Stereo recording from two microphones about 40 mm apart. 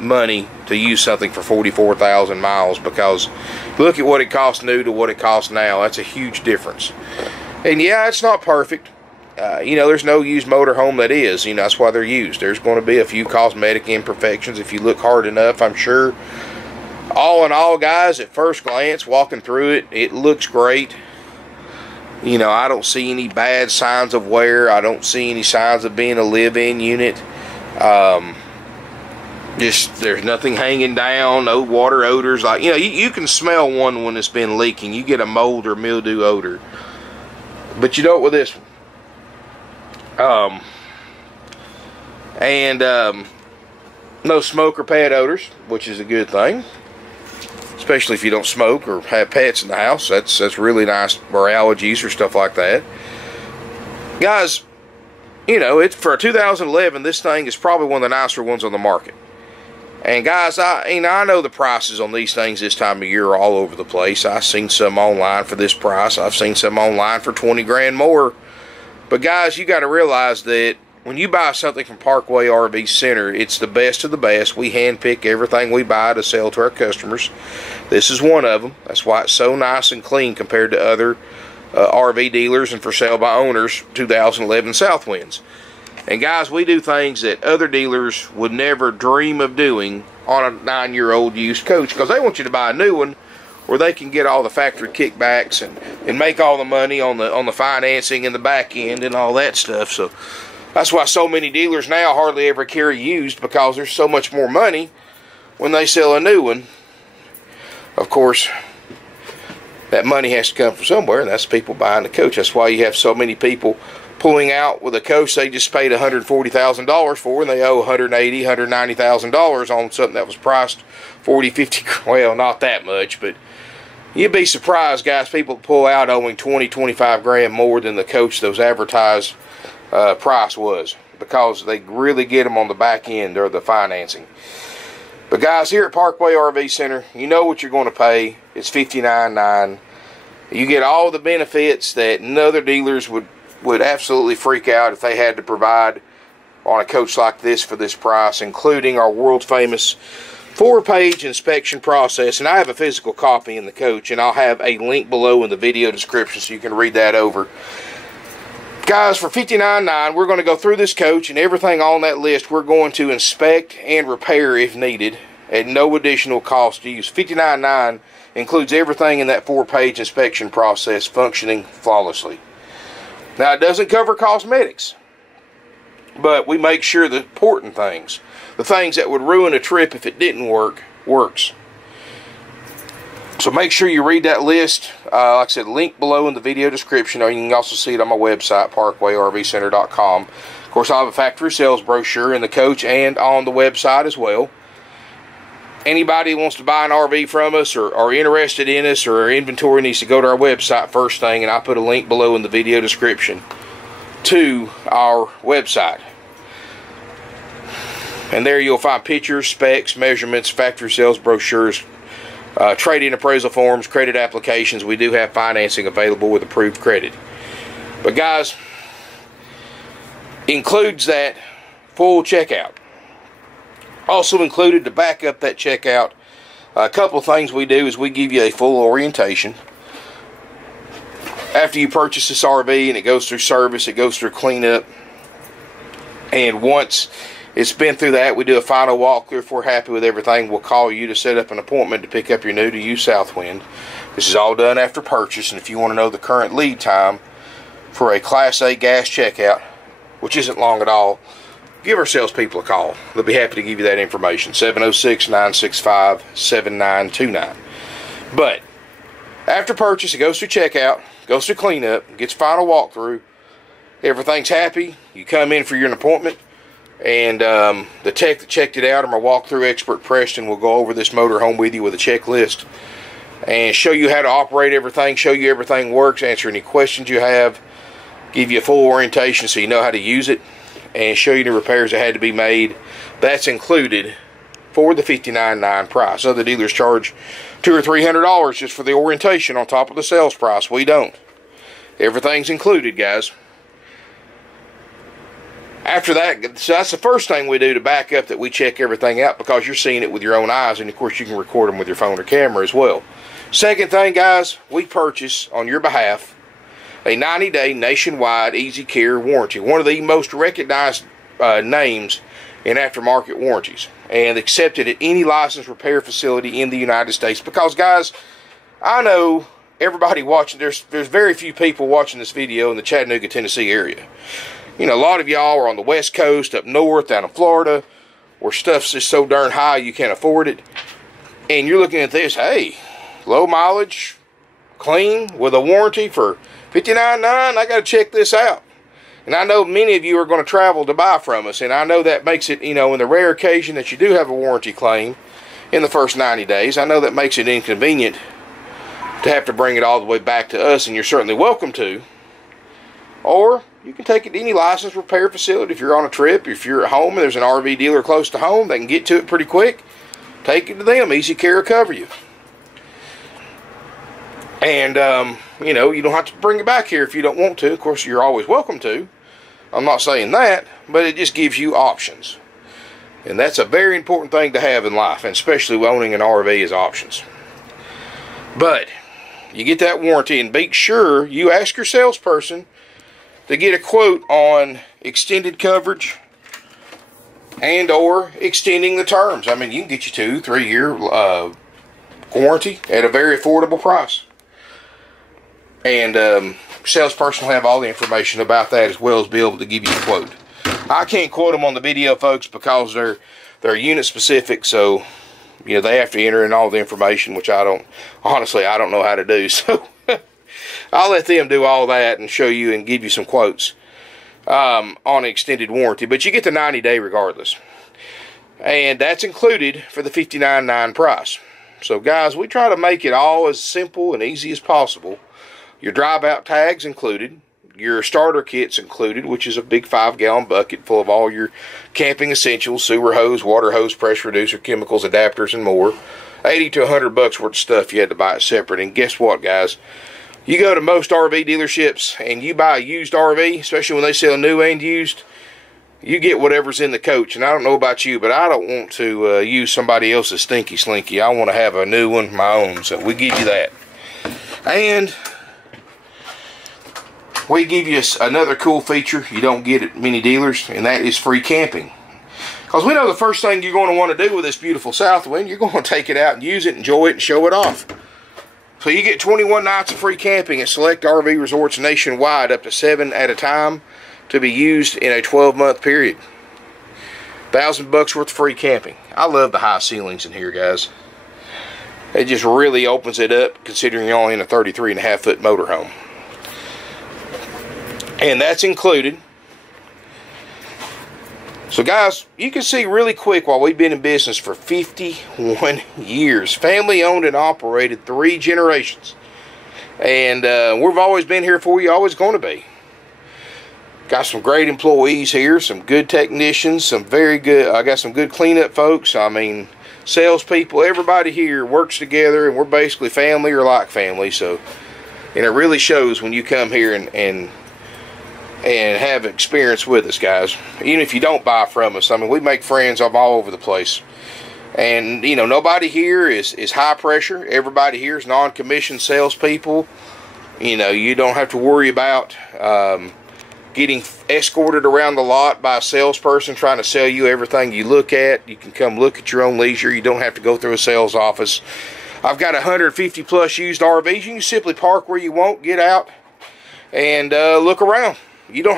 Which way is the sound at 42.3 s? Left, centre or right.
Centre.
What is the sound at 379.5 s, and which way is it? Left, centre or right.
Speech, centre.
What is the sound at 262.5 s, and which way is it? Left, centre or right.
Speech, centre.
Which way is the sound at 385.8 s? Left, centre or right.
Centre.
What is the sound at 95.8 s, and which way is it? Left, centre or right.
Speech, centre.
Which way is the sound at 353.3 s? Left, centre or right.
Centre.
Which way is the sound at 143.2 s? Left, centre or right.
Centre.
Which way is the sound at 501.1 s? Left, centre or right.
Centre.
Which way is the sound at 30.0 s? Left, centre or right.
Centre.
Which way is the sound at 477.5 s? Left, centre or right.
Centre.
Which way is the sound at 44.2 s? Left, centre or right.
Centre.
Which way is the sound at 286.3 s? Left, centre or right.
Centre.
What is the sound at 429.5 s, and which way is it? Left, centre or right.
Speech, centre.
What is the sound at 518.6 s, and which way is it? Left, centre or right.
Speech, centre.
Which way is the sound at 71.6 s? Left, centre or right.
Centre.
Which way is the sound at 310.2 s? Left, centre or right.
Centre.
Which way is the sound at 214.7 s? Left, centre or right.
Centre.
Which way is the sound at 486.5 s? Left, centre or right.
Centre.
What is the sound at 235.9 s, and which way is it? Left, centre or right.
Speech, centre.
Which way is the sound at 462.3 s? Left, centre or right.
Centre.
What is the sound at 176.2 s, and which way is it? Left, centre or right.
Speech, centre.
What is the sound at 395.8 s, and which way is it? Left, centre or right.
Speech, centre.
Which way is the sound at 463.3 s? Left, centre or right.
Centre.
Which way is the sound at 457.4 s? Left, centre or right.
Centre.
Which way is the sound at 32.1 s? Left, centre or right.
Centre.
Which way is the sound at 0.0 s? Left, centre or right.
Centre.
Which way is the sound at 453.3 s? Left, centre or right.
Centre.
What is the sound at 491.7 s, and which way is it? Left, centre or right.
Speech, centre.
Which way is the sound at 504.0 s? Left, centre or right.
Centre.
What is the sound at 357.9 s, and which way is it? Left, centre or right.
Speech, centre.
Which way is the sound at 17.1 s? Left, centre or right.
Centre.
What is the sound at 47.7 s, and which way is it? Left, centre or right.
Speech, centre.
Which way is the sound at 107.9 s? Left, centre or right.
Centre.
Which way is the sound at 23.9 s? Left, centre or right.
Centre.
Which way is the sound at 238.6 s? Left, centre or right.
Centre.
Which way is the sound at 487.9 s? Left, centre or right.
Centre.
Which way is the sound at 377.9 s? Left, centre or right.
Centre.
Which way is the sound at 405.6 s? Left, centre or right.
Centre.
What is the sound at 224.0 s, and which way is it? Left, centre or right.
Speech, centre.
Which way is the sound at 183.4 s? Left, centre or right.
Centre.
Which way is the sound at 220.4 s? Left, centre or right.
Centre.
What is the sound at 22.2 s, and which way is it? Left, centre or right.
Speech, centre.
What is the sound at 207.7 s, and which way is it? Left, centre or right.
Speech, centre.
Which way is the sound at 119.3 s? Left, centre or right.
Centre.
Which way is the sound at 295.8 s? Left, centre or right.
Centre.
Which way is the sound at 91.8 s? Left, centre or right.
Centre.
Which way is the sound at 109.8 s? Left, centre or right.
Centre.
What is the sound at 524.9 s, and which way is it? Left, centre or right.
Speech, centre.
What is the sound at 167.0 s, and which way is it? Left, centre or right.
A man's voice, centre.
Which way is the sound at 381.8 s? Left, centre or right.
Centre.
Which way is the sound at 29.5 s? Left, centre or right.
Centre.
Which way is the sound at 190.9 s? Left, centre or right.
Centre.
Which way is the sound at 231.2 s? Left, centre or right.
Centre.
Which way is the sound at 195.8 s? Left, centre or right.
Centre.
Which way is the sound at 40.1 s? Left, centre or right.
Centre.